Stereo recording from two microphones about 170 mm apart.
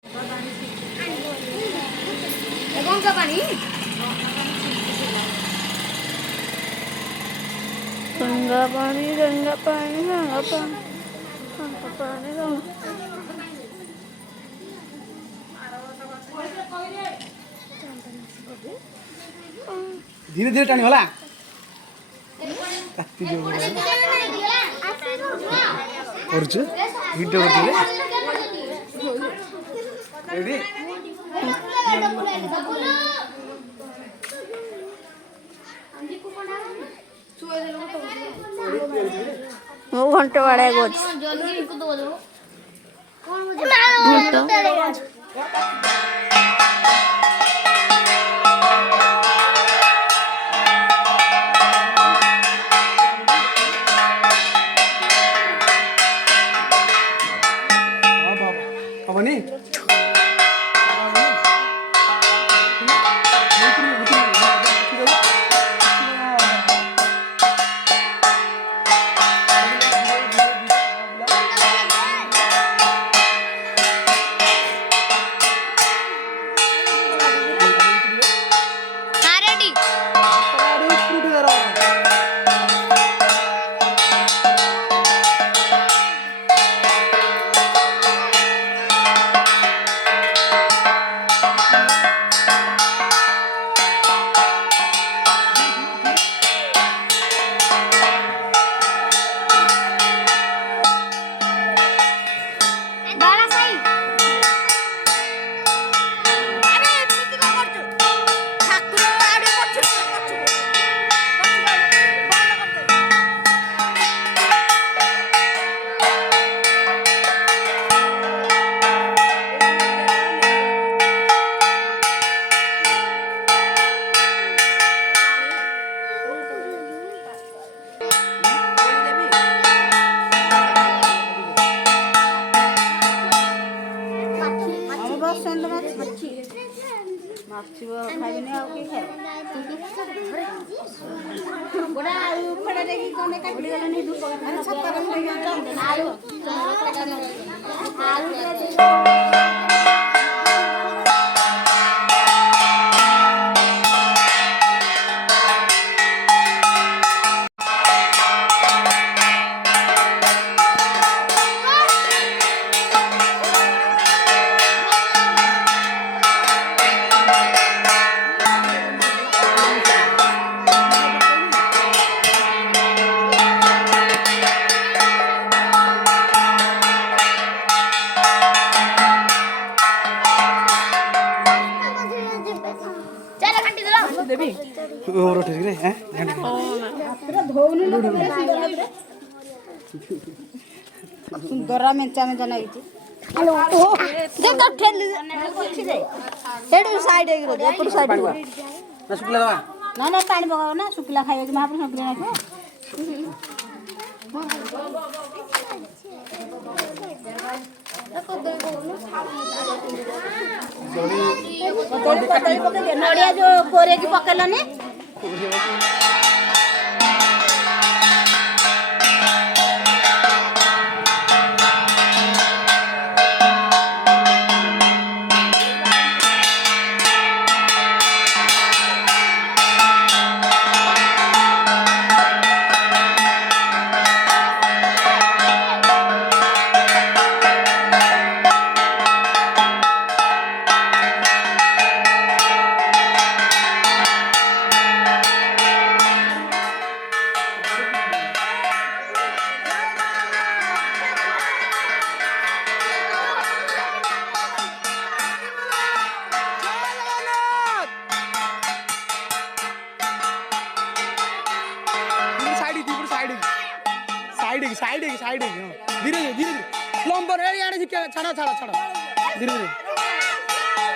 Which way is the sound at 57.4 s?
Centre (ahead or behind).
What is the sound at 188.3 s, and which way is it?
Speech, 10° left (ahead or behind).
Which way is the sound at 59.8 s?
15° left (ahead or behind).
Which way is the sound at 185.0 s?
40° right (ahead or behind).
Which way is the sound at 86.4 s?
25° left (ahead or behind).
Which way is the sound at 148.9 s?
10° left (ahead or behind).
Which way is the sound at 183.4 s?
Centre (ahead or behind).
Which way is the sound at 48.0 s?
10° left (ahead or behind).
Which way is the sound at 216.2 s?
35° right (ahead or behind).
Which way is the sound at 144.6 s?
25° left (ahead or behind).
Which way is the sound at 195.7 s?
Centre (ahead or behind).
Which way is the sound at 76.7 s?
20° left (ahead or behind).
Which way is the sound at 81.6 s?
15° left (ahead or behind).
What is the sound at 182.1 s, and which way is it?
Music, 10° left (ahead or behind).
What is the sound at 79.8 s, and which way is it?
Cowbell, 20° left (ahead or behind).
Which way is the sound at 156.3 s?
5° right (ahead or behind).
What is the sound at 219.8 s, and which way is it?
Cowbell, 30° right (ahead or behind).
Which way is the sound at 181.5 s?
15° left (ahead or behind).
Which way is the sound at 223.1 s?
20° right (ahead or behind).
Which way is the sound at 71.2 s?
20° left (ahead or behind).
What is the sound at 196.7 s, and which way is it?
Speech, 35° right (ahead or behind).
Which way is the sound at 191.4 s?
15° right (ahead or behind).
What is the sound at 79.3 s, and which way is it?
Music, 5° right (ahead or behind).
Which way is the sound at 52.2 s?
10° left (ahead or behind).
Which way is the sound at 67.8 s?
15° left (ahead or behind).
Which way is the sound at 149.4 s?
15° left (ahead or behind).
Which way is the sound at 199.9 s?
15° right (ahead or behind).